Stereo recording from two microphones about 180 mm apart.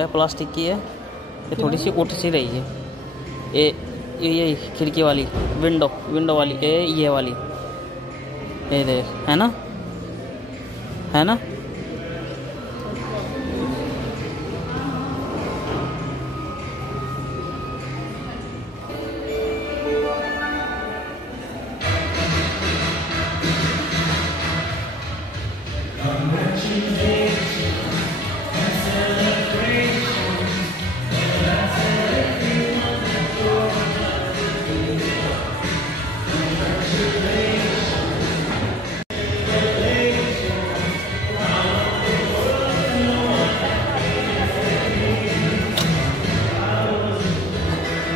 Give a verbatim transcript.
Plastic की है, ये थोड़ी सी उठ सी रही है। ये ये खिड़की वाली विंडो विंडो वाली ये ये वाली ये देख, है ना है ना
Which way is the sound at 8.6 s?
20° left (ahead or behind).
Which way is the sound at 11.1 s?
20° left (ahead or behind).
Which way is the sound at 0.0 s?
25° left (ahead or behind).